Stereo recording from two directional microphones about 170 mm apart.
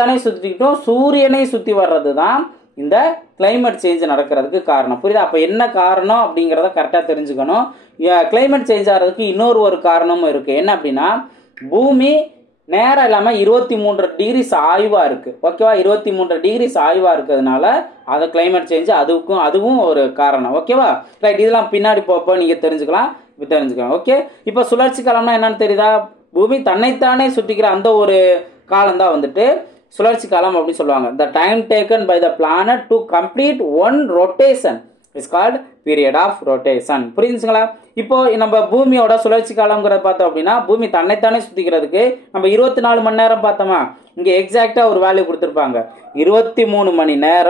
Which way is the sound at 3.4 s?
20° left (ahead or behind).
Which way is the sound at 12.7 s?
25° left (ahead or behind).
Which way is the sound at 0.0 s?
20° left (ahead or behind).